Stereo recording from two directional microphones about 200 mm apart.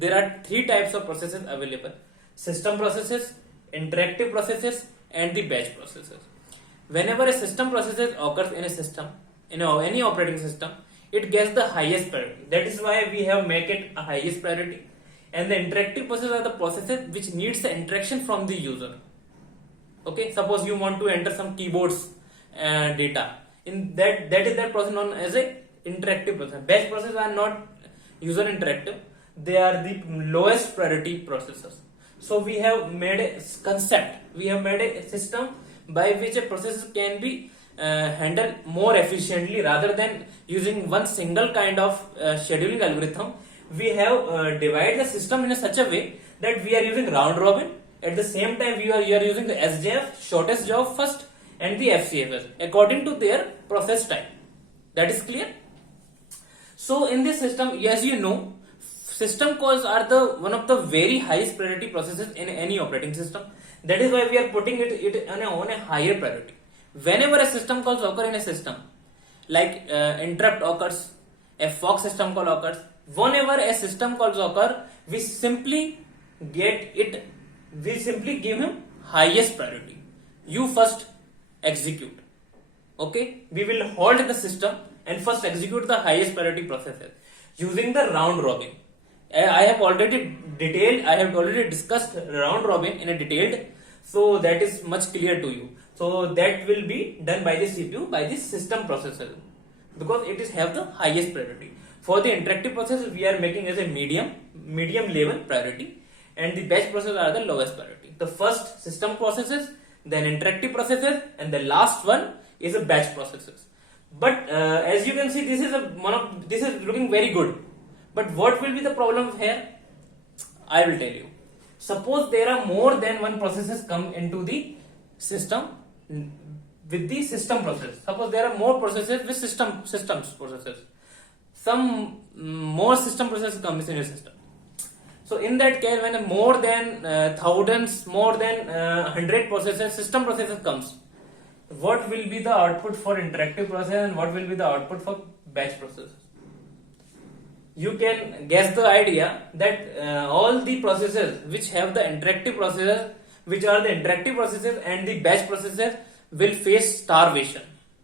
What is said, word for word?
There are three types of processes available: system processes, interactive processes, and the batch processes. Whenever a system processes occurs in a system, in any operating system, it gets the highest priority. That is why we have make it a highest priority. And the interactive processes are the processes which needs the interaction from the user. Okay, suppose you want to enter some keyboards uh, data. In that, that is that process known as a interactive process. Batch processes are not user interactive. They are the lowest priority processes. So we have made a concept. We have made a system by which a process can be uh, handled more efficiently rather than using one single kind of uh, scheduling algorithm. We have uh, divided the system in a such a way that we are using round robin. At the same time, we are, we are using the S J F, shortest job first, and the F C F S according to their process time. That is clear. So in this system, as you know, system calls are the one of the very highest priority processes in any operating system. That is why we are putting it, it on, a, on a higher priority. Whenever a system calls occur in a system, like uh, interrupt occurs, a fork system call occurs, whenever a system calls occur, we simply get it, we simply give him highest priority. You first execute. Okay, we will hold the system and first execute the highest priority processes using the round robin. I have already detailed, I have already discussed round robin in a detailed, so that is much clear to you. So that will be done by the C P U, by the system processor, because it is have the highest priority. For the interactive process, we are making as a medium, medium level priority, and the batch processes are the lowest priority. The first system processes, then interactive processes, and the last one is a batch processes. But uh, as you can see, this is a one of this is looking very good. But what will be the problem here? I will tell you. Suppose there are more than one processes come into the system with the system process. Suppose there are more processes with system systems processes. Some more system processes comes in your system. So in that case, when more than uh, thousands, more than uh, hundred processes, system processes comes, what will be the output for interactive process and what will be the output for batch processes? You can guess the idea that uh, all the processes which have the interactive processes, which are the interactive processes and the batch processes, will face starvation.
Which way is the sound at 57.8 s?
25° right (ahead or behind).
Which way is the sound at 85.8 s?
25° right (ahead or behind).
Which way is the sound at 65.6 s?
20° right (ahead or behind).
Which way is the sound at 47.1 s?
25° right (ahead or behind).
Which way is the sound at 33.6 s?
25° right (ahead or behind).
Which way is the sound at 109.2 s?
25° right (ahead or behind).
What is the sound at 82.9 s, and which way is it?
Speech, 25° right (ahead or behind).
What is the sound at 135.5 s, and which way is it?
Speech, 25° right (ahead or behind).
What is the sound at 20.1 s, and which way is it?
Speech, 20° right (ahead or behind).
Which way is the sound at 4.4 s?
25° right (ahead or behind).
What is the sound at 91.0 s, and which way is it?
Speech, 25° right (ahead or behind).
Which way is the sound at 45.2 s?
25° right (ahead or behind).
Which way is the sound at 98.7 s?
20° right (ahead or behind).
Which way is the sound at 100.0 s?
20° right (ahead or behind).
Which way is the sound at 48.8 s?
25° right (ahead or behind).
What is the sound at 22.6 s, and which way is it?
Speech, 25° right (ahead or behind).